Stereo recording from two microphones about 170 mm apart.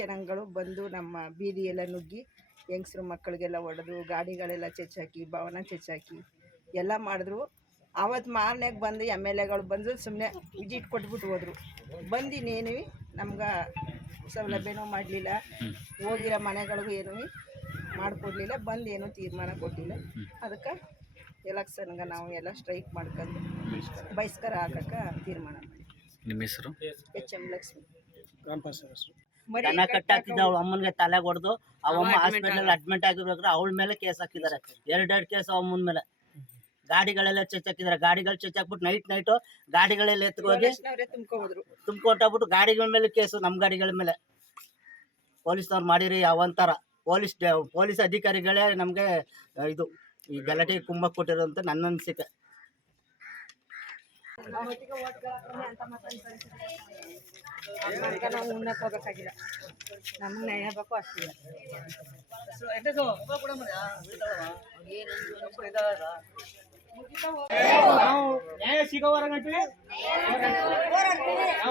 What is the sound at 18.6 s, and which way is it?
A man's voice, 30° right (ahead or behind).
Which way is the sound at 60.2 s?
50° right (ahead or behind).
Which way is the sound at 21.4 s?
35° right (ahead or behind).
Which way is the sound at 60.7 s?
35° right (ahead or behind).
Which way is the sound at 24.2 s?
35° right (ahead or behind).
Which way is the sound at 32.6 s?
30° right (ahead or behind).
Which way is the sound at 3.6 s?
20° right (ahead or behind).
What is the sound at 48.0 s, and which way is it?
Speech, 35° right (ahead or behind).